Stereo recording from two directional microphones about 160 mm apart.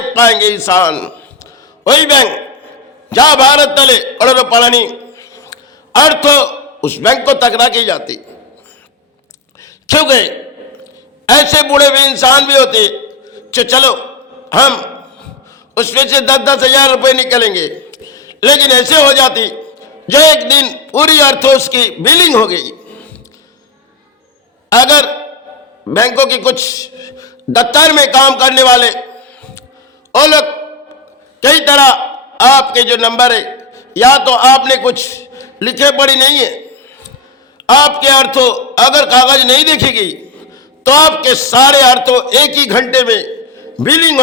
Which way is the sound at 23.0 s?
10° left (ahead or behind).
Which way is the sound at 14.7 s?
5° left (ahead or behind).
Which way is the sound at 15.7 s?
15° left (ahead or behind).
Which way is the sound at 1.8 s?
25° left (ahead or behind).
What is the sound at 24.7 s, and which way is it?
A man's voice, 20° left (ahead or behind).